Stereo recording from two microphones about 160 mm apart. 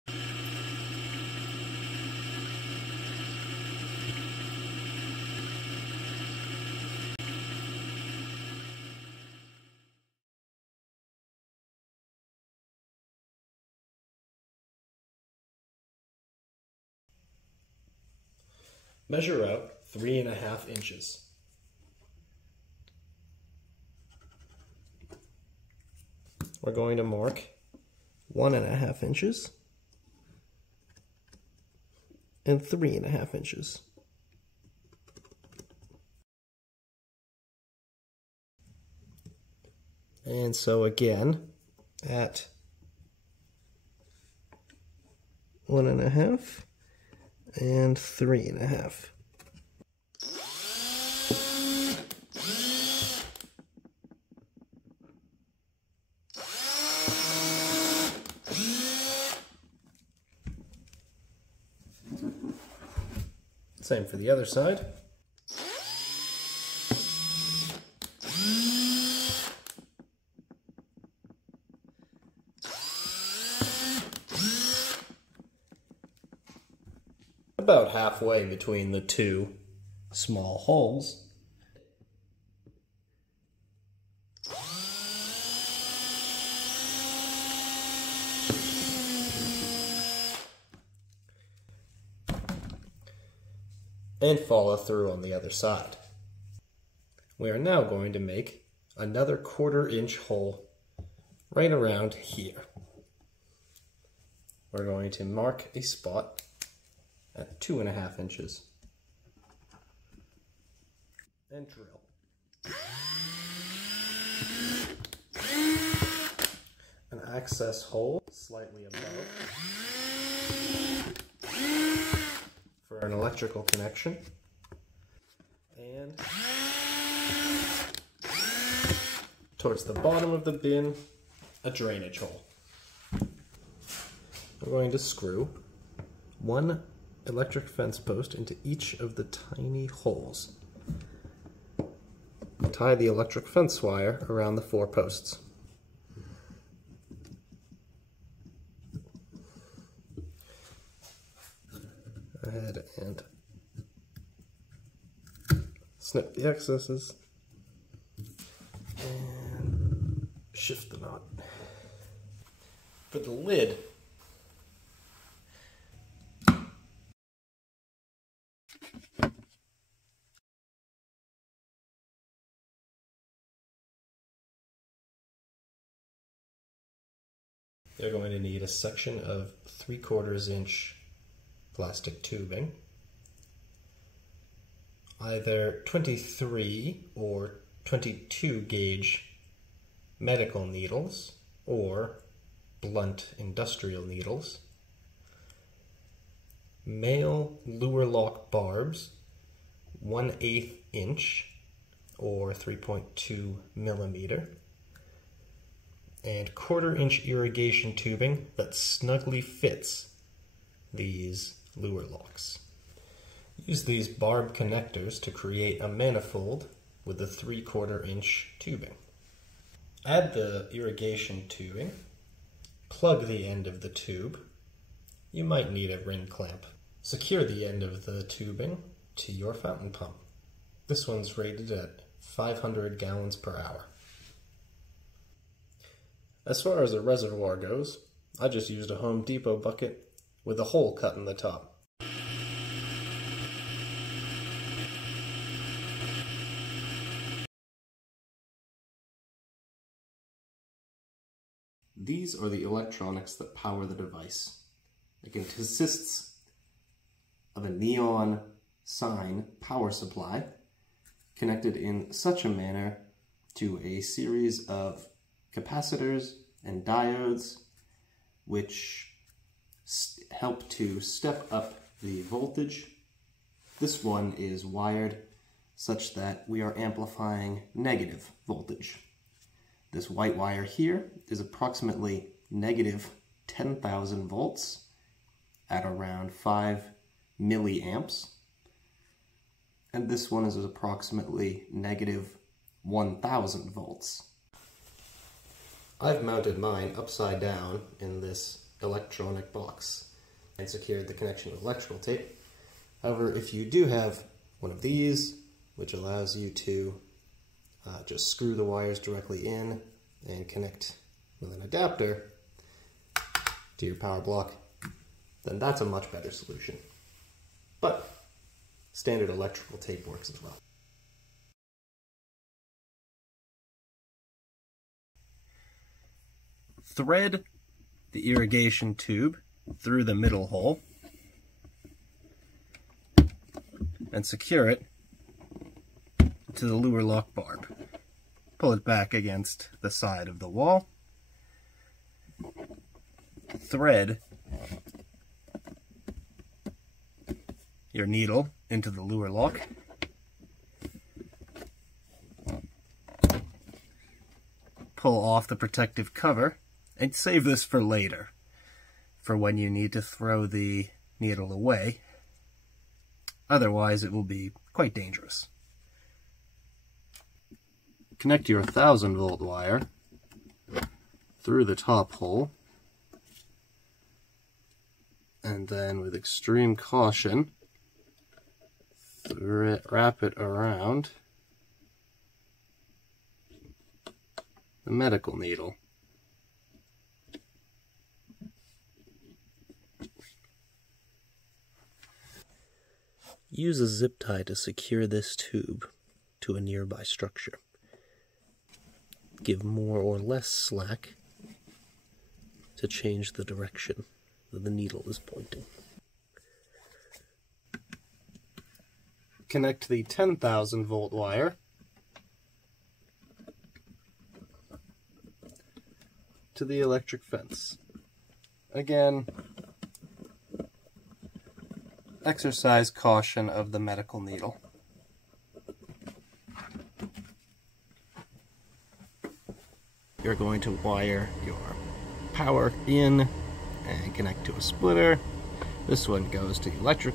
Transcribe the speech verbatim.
Measure out three and a half inches. We're going to mark one and a half inches and three and a half inches. And so again, at one and a half and three and a half. Same for the other side. About halfway between the two small holes. And follow through on the other side. We are now going to make another quarter inch hole right around here. We're going to mark a spot at two and a half inches and drill. An access hole slightly above for an electrical connection, and towards the bottom of the bin, a drainage hole. We're going to screw one electric fence post into each of the tiny holes. Tie the electric fence wire around the four posts. Ahead and snip the excesses and shift the knot. For the lid, you're going to need a section of three quarters inch plastic tubing, either twenty-three or twenty-two gauge medical needles or blunt industrial needles, male lure lock barbs, one eighth inch or three point two millimeter, and quarter inch irrigation tubing that snugly fits these lure locks. Use these barb connectors to create a manifold with the three quarter inch tubing. Add the irrigation tubing, plug the end of the tube. You might need a ring clamp. Secure the end of the tubing to your fountain pump. This one's rated at five hundred gallons per hour. As far as the reservoir goes, I just used a Home Depot bucket with a hole cut in the top. These are the electronics that power the device. It consists of a neon sign power supply connected in such a manner to a series of capacitors and diodes which help to step up the voltage. This one is wired such that we are amplifying negative voltage. This white wire here is approximately negative ten thousand volts at around five milliamps. And this one is approximately negative one thousand volts. I've mounted mine upside down in this electronic box and secured the connection with electrical tape. However, if you do have one of these, which allows you to uh, just screw the wires directly in and connect with an adapter to your power block, then that's a much better solution. But standard electrical tape works as well. Thread the irrigation tube through the middle hole and secure it to the lure lock barb. Pull it back against the side of the wall. Thread your needle into the lure lock. Pull off the protective cover and save this for later, for when you need to throw the needle away. Otherwise, it will be quite dangerous. Connect your one thousand volt wire through the top hole, and then with extreme caution, wrap it around the medical needle. Use a zip tie to secure this tube to a nearby structure. Give more or less slack to change the direction that the needle is pointing. Connect the ten thousand volt wire to the electric fence. Again, exercise caution of the medical needle. You're going to wire your power in and connect to a splitter. This one goes to the electric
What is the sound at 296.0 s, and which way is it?
Speech, 25° left (ahead or behind).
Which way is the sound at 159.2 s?
20° left (ahead or behind).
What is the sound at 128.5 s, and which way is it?
Drill, 20° left (ahead or behind).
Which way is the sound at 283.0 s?
20° left (ahead or behind).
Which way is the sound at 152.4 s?
20° left (ahead or behind).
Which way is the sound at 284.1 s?
20° left (ahead or behind).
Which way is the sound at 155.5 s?
20° left (ahead or behind).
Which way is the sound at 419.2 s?
5° left (ahead or behind).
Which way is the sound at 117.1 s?
20° left (ahead or behind).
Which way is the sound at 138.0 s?
25° left (ahead or behind).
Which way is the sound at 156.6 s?
35° left (ahead or behind).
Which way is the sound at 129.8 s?
20° left (ahead or behind).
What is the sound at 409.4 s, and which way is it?
Speech, 5° left (ahead or behind).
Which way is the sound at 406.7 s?
20° left (ahead or behind).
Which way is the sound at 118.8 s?
Centre (ahead or behind).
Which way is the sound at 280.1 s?
20° left (ahead or behind).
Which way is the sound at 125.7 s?
15° left (ahead or behind).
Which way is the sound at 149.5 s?
20° left (ahead or behind).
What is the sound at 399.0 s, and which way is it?
Speech, centre (ahead or behind).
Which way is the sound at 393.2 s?
Centre (ahead or behind).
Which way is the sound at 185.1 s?
25° left (ahead or behind).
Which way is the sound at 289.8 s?
20° left (ahead or behind).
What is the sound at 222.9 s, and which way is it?
Speech, 40° left (ahead or behind).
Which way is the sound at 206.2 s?
25° left (ahead or behind).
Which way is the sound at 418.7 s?
15° left (ahead or behind).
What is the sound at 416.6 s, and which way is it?
Speech, centre (ahead or behind).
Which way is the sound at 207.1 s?
20° left (ahead or behind).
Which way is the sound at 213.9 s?
30° left (ahead or behind).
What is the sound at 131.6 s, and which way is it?
Speech, 45° left (ahead or behind).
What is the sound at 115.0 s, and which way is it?
Drill, 15° left (ahead or behind).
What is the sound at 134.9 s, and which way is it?
Speech, 30° left (ahead or behind).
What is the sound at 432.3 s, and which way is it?
Speech, centre (ahead or behind).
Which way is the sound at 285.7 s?
15° left (ahead or behind).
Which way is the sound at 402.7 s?
5° left (ahead or behind).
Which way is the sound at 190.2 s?
25° left (ahead or behind).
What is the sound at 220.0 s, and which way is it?
Speech, 40° left (ahead or behind).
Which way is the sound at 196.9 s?
25° left (ahead or behind).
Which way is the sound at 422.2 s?
20° left (ahead or behind).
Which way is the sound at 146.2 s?
Centre (ahead or behind).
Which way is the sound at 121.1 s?
5° left (ahead or behind).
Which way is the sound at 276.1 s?
20° left (ahead or behind).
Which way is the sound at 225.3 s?
25° left (ahead or behind).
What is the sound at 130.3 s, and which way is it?
Speech, 30° left (ahead or behind).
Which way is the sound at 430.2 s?
Centre (ahead or behind).